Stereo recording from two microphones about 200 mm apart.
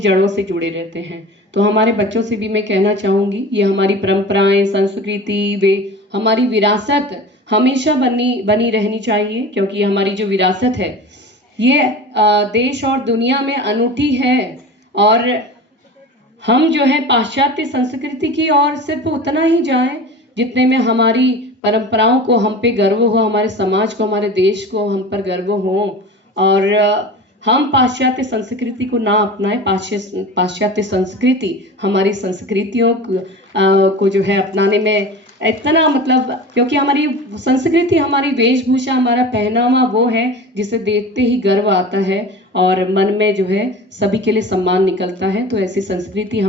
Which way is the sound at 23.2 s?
60° right (ahead or behind).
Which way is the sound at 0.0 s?
65° right (ahead or behind).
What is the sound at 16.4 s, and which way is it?
Speech, 65° right (ahead or behind).